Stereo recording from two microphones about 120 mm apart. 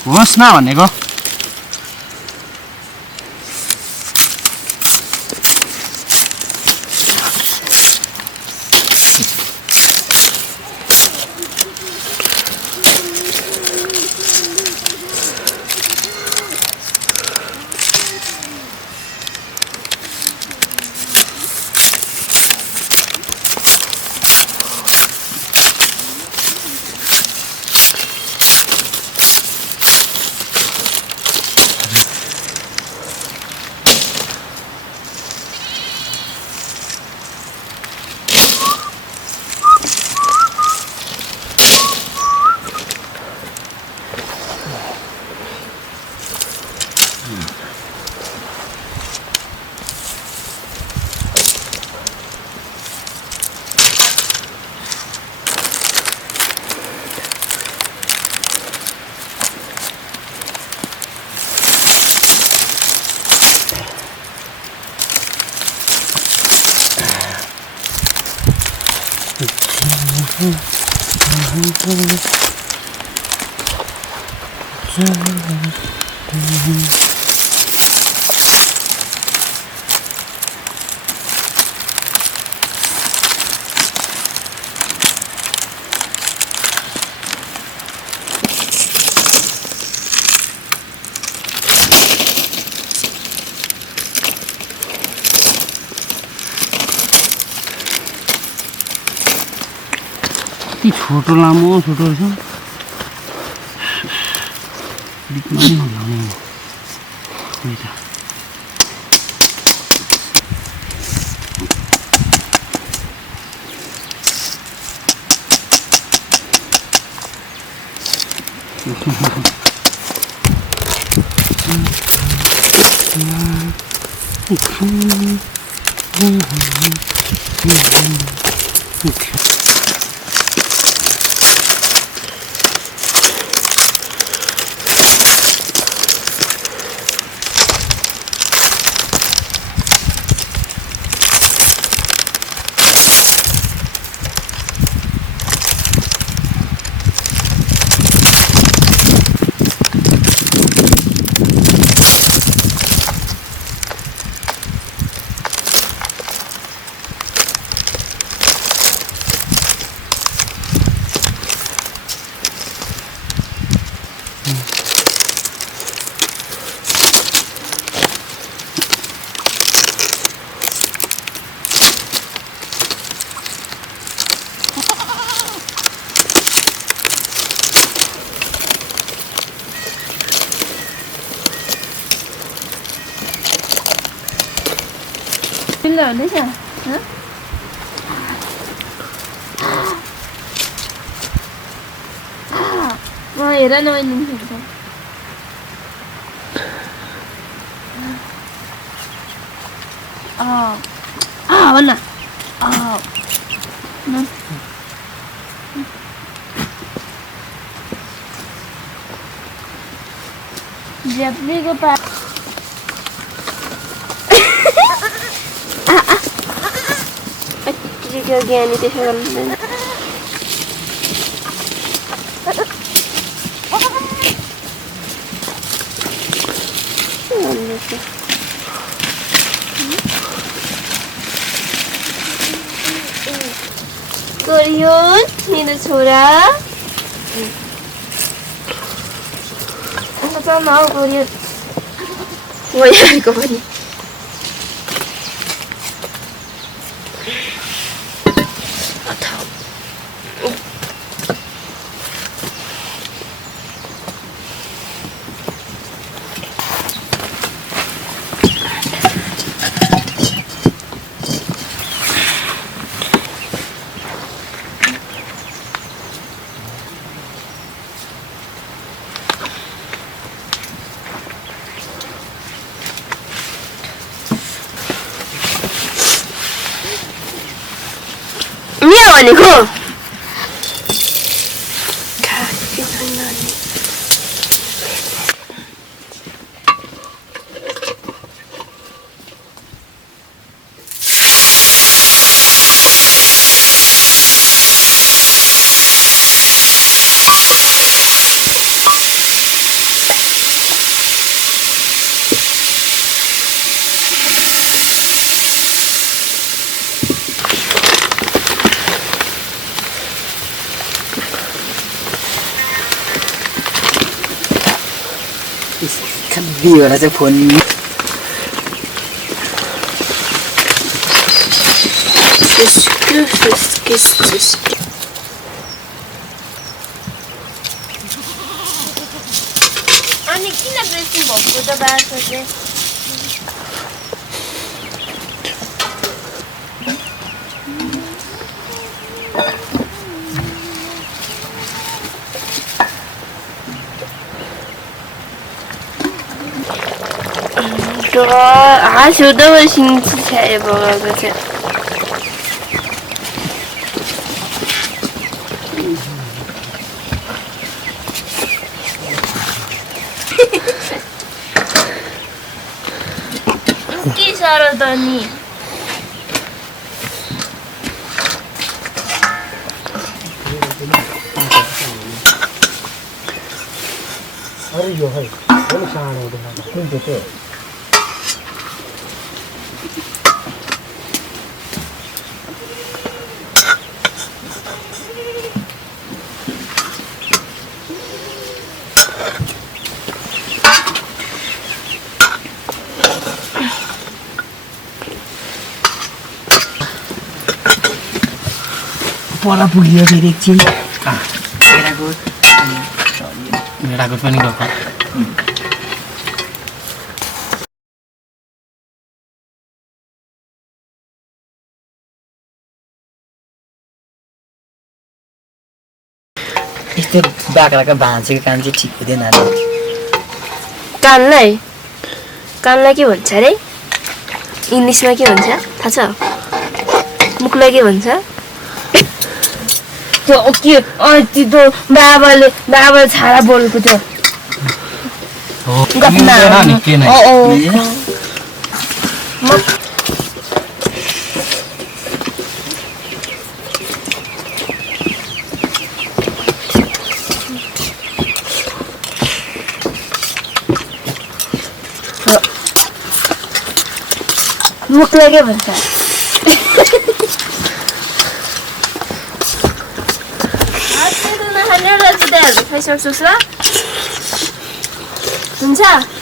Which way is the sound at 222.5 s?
35° right (ahead or behind).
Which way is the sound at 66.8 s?
5° left (ahead or behind).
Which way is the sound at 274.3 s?
Centre (ahead or behind).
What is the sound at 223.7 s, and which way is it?
Sheep, 50° right (ahead or behind).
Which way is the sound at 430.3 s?
15° left (ahead or behind).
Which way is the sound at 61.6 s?
15° right (ahead or behind).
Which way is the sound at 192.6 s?
40° left (ahead or behind).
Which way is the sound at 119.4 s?
Centre (ahead or behind).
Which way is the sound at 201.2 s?
40° left (ahead or behind).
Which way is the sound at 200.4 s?
40° left (ahead or behind).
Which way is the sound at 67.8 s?
10° right (ahead or behind).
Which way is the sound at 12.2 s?
15° right (ahead or behind).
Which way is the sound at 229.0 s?
10° right (ahead or behind).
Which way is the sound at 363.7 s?
Centre (ahead or behind).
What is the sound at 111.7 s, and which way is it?
Horse, 5° right (ahead or behind).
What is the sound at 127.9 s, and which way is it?
Speech, 15° right (ahead or behind).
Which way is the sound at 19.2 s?
5° right (ahead or behind).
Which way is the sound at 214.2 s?
20° left (ahead or behind).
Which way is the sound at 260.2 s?
Centre (ahead or behind).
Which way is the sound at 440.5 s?
45° left (ahead or behind).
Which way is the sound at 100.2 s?
5° left (ahead or behind).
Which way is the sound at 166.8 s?
Centre (ahead or behind).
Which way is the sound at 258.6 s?
10° right (ahead or behind).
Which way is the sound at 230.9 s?
Centre (ahead or behind).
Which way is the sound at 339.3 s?
40° left (ahead or behind).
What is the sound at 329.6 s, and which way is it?
Stir, 5° right (ahead or behind).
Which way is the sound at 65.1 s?
15° left (ahead or behind).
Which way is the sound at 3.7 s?
5° right (ahead or behind).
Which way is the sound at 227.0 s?
55° right (ahead or behind).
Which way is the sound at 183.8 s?
35° left (ahead or behind).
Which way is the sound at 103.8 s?
10° right (ahead or behind).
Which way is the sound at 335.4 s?
Centre (ahead or behind).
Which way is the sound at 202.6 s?
35° left (ahead or behind).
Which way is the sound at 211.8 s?
30° left (ahead or behind).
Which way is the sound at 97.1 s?
5° right (ahead or behind).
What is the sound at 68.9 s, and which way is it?
Crumpling, 5° right (ahead or behind).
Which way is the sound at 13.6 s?
10° left (ahead or behind).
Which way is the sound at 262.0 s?
15° right (ahead or behind).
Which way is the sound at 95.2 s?
10° right (ahead or behind).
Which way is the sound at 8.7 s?
45° right (ahead or behind).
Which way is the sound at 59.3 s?
Centre (ahead or behind).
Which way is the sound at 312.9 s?
5° right (ahead or behind).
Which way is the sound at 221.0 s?
50° right (ahead or behind).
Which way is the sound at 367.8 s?
10° right (ahead or behind).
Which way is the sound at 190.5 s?
5° left (ahead or behind).